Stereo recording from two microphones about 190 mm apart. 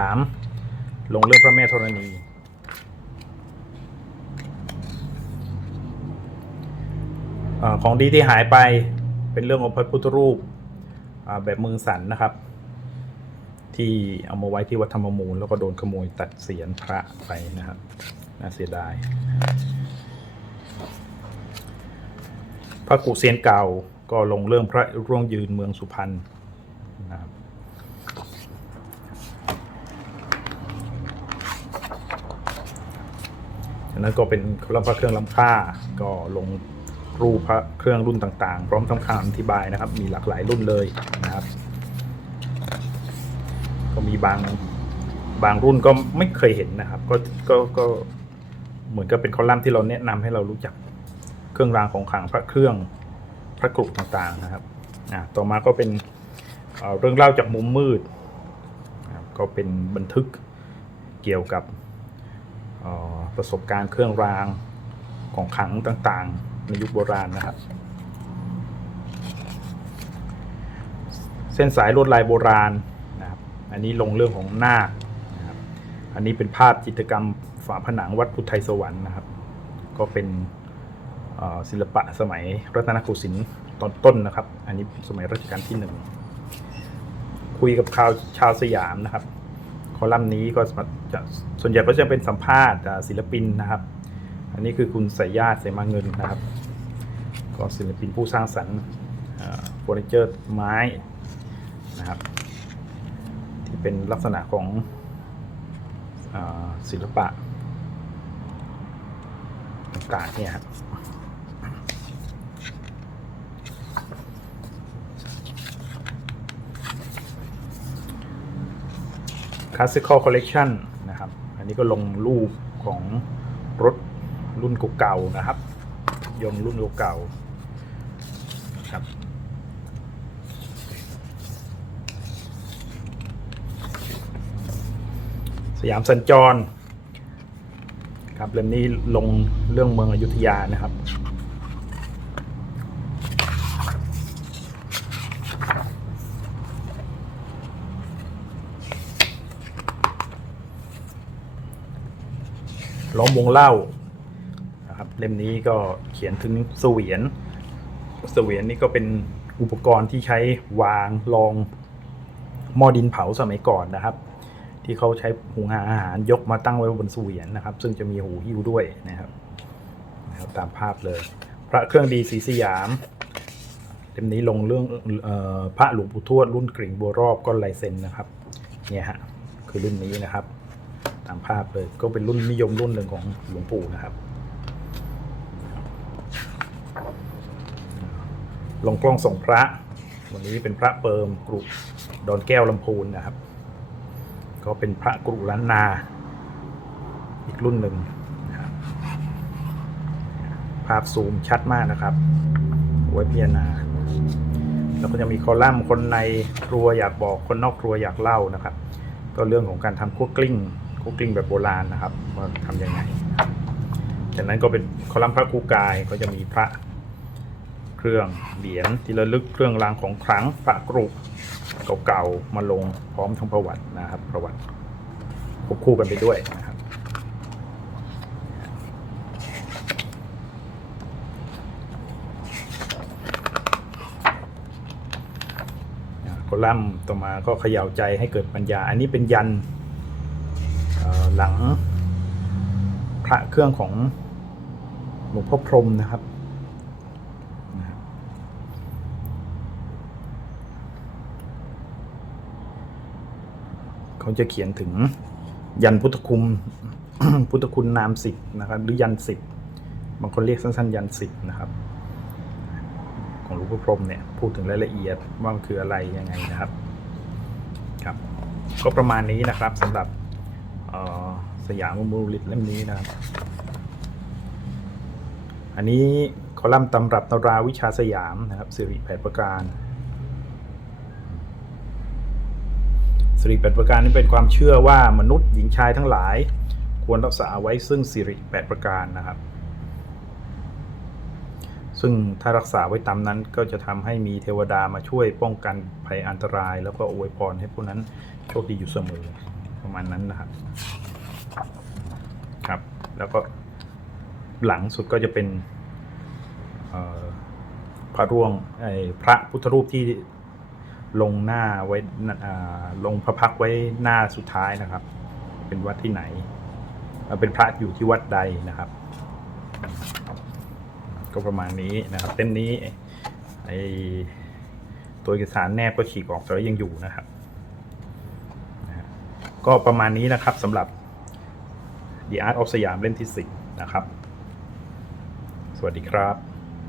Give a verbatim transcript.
สามลงเรื่องพระแม่ธรณีของดีที่หายไปเป็นเรื่องของพระพุทธรูปแบบเมืองสันนะครับที่เอามาไว้ที่วัดธรรมมูลแล้วก็โดนขโมยตัดเศียรพระไปนะครับน่าเสียดายพระกุเซียนเก่าก็ลงเรื่องพระร่วงยืนเมืองสุพรรณนะครับฉะนั้นก็เป็นพระเครื่องล้ำค่าก็ลงรูปพระเครื่องรุ่นต่างๆพร้อมทำคำอธิบายนะครับมีหลากหลายรุ่นเลยนะครับก็มีบางบางรุ่นก็ไม่เคยเห็นนะครับก็ก็ก็เหมือนกับเป็นคอลัมน์ที่เราแนะนำให้เรารู้จักเครื่องรางของขลังพระเครื่องพระกรุต่างๆนะครับอ่าต่อมาก็เป็นเอ่อเรื่องเล่าจากมุมมืดก็เป็นบันทึกเกี่ยวกับประสบการณ์เครื่องรางของขลังต่างๆในยุคโบราณนะครับเส้นสายลวดลายโบราณนะครับอันนี้ลงเรื่องของนาคนะครับอันนี้เป็นภาพจิตรกรรมฝาผนังวัดพุทธไทยสวรรค์นะครับก็เป็นศิลปะสมัยรัตนโกสินทร์ตอนต้นนะครับอันนี้สมัยรัชกาลที่หนึ่งคุยกับข่าวชาวสยามนะครับคอลัมน์นี้ก็จะส่วนใหญ่ก็จะเป็นสัมภาษณ์ศิลปินนะครับอันนี้คือคุณสายญาติเสมาเงินนะครับก็ศิลปินผู้สร้างสรรค์เฟอร์นิเจอร์ไม้นะครับที่เป็นลักษณะของศิลปะต่างๆเนี่ยครับClassical Collection นะครับอันนี้ก็ลงรูปของรถรุ่นเก่าๆนะครับยนต์รุ่นเก่าๆครับสยามสัญจรครับเล่มนี้ลงเรื่องเมืองอยุธยานะครับล้อมวงเล่านะครับเล่มนี้ก็เขียนถึงเสวียนเสวียนนี่ก็เป็นอุปกรณ์ที่ใช้วางรองหม้อดินเผาสมัยก่อนนะครับที่เขาใช้หุงหาอาหารยกมาตั้งไว้บนเสวียนนะครับซึ่งจะมีหูหิ้วด้วยนะครับนะครับตามภาพเลยพระเครื่องดีศรีสยาม เล่มนี้ลงเรื่องเอ่อพระหลวงปู่ทวดรุ่นกริ่งบัวรอบก้อนลายเซ็นนะครับเนี่ยฮะคือรุ่นนี้นะครับตามภาพเลยก็เป็นรุ่นนิยมรุ่นหนึ่งของหลวงปู่นะครับลงกล้องส่งพระวันนี้เป็นพระเปิมกรุดอนแก้วลำพูนนะครับก็เป็นพระกรุล้านนาอีกรุ่นหนึ่งนะครับภาพซูมชัดมากนะครับไว้พิจารณาแล้วก็จะมีคอลัมน์คนในครัวอยากบอกคนนอกครัวอยากเล่านะครับก็เรื่องของการทำคั่วกลิ้งคั่วกลิ้งแบบโบราณนะครับว่าทำยังไงจากนั้นก็เป็นคอลัมน์พระคู่กายก็จะมีพระเครื่องเหรียญที่ระลึกเครื่องรางของขลังพระกรุเก่าๆมาลงพร้อมทั้งประวัตินะครับประวัติควบคู่กันไปด้วยนะครับคอลัมน์ต่อมาก็เขย่าใจให้เกิดปัญญาอันนี้เป็นยันหลังพระเครื่องของหลวงพ่อพรหมนะครับเขาจะเขียนถึงยันพุทธคุณ พุทธคุณนามสิบนะครับหรือยันสิบบางคนเรียกสั้นๆยันสิบนะครับของหลวงพ่อพรหมเนี่ยพูดถึงรายละเอียดว่ามันคืออะไรยังไงนะครับครับก็ประมาณนี้นะครับสำหรับสยามมูลิตเล่มนี้นะครับอันนี้คอลัมน์ตำรับตำราวิชาสยามนะครับสิริแปดประการสิริแปดประการนี้เป็นความเชื่อว่ามนุษย์หญิงชายทั้งหลายควรรักษาไว้ซึ่งสิริแปดประการนะครับซึ่งถ้ารักษาไว้ตามนั้นก็จะทำให้มีเทวดามาช่วยป้องกันภัยอันตรายแล้วก็อวยพรให้ผู้นั้นโชคดีอยู่เสมอประมาณนั้นนะครับครับแล้วก็หลังสุดก็จะเป็นพระร่วงพระพุทธรูปที่ลงหน้าไว้ลงพระพักไว้หน้าสุดท้ายนะครับเป็นวัดที่ไหนเป็นพระอยู่ที่วัดใดนะครับก็ประมาณนี้นะครับเล่มนี้ไอตัวเอกสารแนบก็ฉีกออกแต่ยังอยู่นะครับก็ประมาณนี้นะครับสำหรับ The Art of สยามเล่มที่สิบนะครับสวัสดีครับ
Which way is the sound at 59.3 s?
10° right (ahead or behind).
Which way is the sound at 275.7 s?
15° right (ahead or behind).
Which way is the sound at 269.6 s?
5° right (ahead or behind).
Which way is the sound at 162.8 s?
10° right (ahead or behind).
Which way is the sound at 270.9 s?
10° right (ahead or behind).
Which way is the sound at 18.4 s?
10° right (ahead or behind).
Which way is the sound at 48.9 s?
10° right (ahead or behind).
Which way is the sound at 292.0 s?
20° right (ahead or behind).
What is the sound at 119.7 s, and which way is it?
Speech, 10° right (ahead or behind).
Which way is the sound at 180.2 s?
10° right (ahead or behind).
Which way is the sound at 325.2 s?
10° right (ahead or behind).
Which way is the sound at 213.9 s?
10° right (ahead or behind).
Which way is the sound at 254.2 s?
15° right (ahead or behind).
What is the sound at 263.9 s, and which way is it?
Speech, 15° right (ahead or behind).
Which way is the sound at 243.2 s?
15° right (ahead or behind).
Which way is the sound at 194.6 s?
10° right (ahead or behind).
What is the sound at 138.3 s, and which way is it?
Speech, 10° right (ahead or behind).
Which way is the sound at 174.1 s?
10° right (ahead or behind).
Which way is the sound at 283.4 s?
25° right (ahead or behind).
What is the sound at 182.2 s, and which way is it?
A man's voice, 15° left (ahead or behind).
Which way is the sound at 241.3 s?
15° right (ahead or behind).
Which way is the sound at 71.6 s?
10° right (ahead or behind).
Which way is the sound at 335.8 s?
5° right (ahead or behind).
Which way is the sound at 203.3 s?
10° right (ahead or behind).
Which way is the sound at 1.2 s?
5° left (ahead or behind).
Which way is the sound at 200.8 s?
10° right (ahead or behind).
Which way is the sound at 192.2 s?
10° right (ahead or behind).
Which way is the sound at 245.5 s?
20° right (ahead or behind).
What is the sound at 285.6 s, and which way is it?
Speech, 10° right (ahead or behind).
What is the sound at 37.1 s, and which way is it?
Speech, 10° right (ahead or behind).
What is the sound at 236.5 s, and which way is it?
Speech, 5° right (ahead or behind).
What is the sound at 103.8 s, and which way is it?
Speech, 15° right (ahead or behind).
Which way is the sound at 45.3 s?
5° right (ahead or behind).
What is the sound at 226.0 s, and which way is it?
Speech, 15° right (ahead or behind).